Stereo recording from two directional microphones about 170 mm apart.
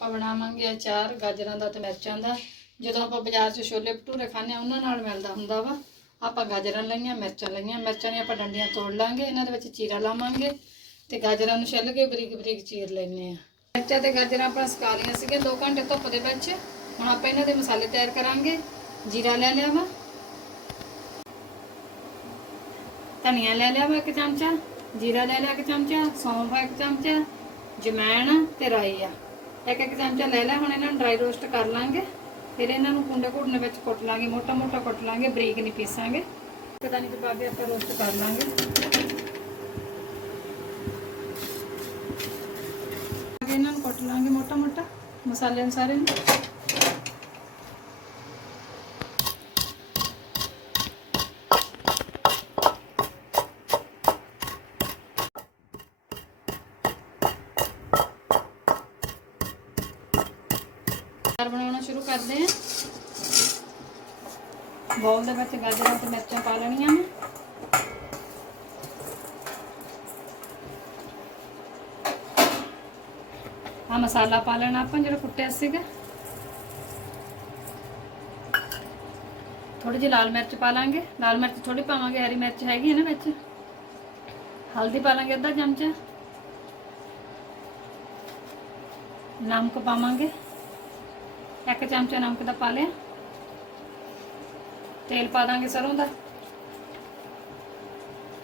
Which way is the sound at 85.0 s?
40° right (ahead or behind).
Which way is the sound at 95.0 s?
40° right (ahead or behind).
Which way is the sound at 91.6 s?
40° right (ahead or behind).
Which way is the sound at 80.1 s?
40° right (ahead or behind).